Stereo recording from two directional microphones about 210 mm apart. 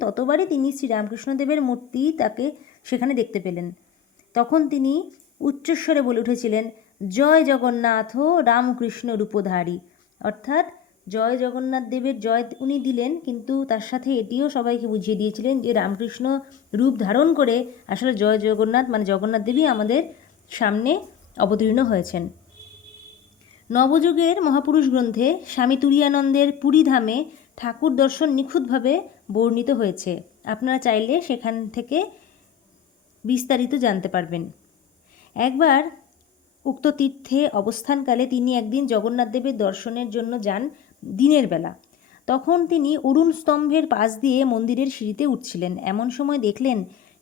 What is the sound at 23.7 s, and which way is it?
Speech, 35° left (ahead or behind).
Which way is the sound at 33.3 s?
40° left (ahead or behind).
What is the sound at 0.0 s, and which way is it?
A woman's voice, 40° left (ahead or behind).